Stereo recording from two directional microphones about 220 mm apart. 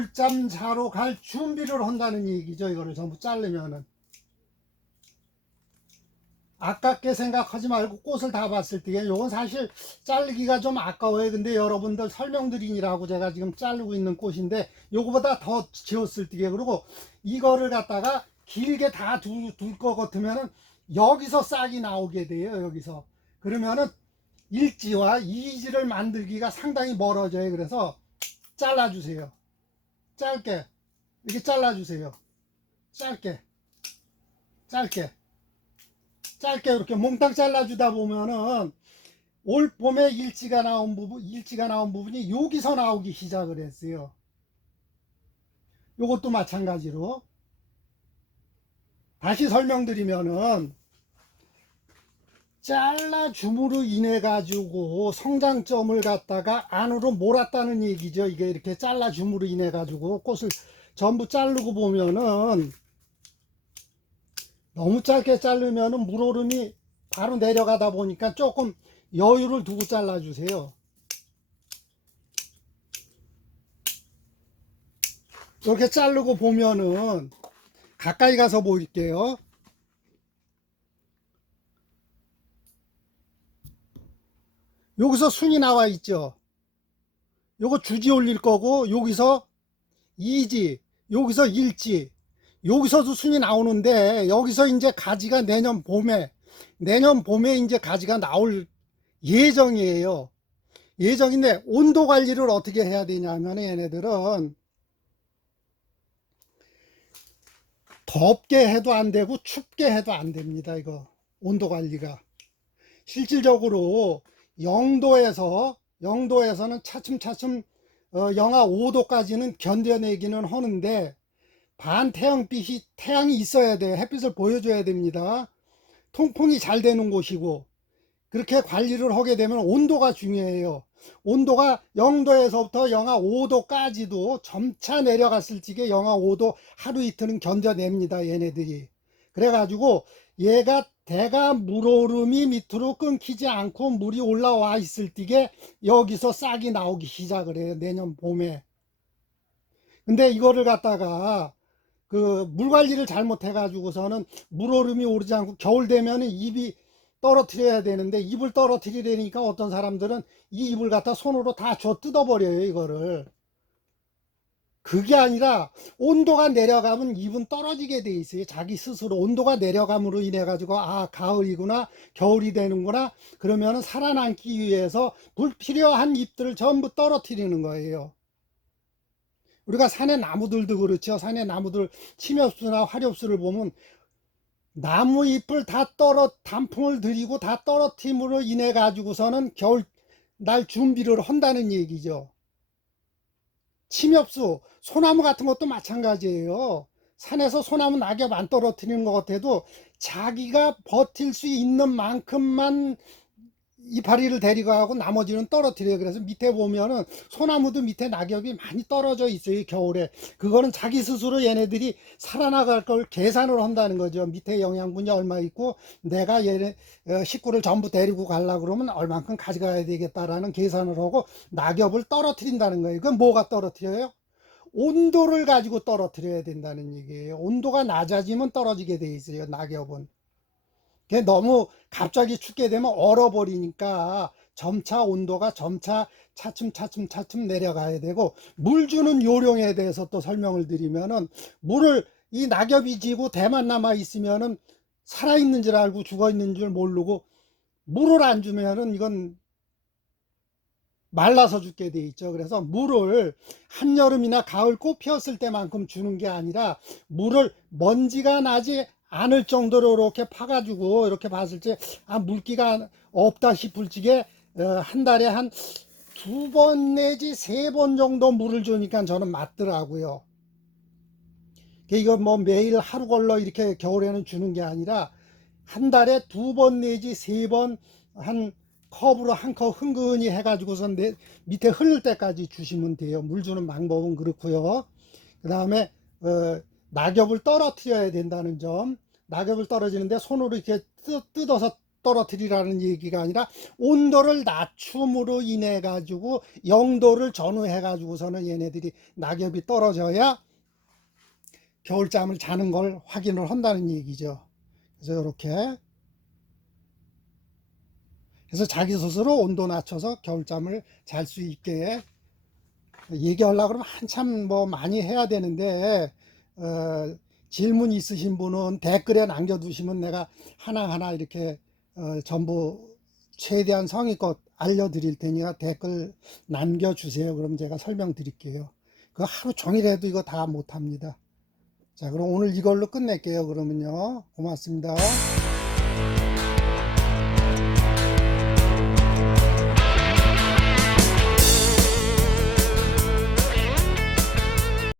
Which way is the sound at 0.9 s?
25° left (ahead or behind).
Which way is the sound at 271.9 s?
30° left (ahead or behind).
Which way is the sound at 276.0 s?
30° left (ahead or behind).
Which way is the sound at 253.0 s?
30° left (ahead or behind).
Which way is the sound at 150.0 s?
30° left (ahead or behind).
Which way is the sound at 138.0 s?
35° left (ahead or behind).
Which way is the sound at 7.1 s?
15° left (ahead or behind).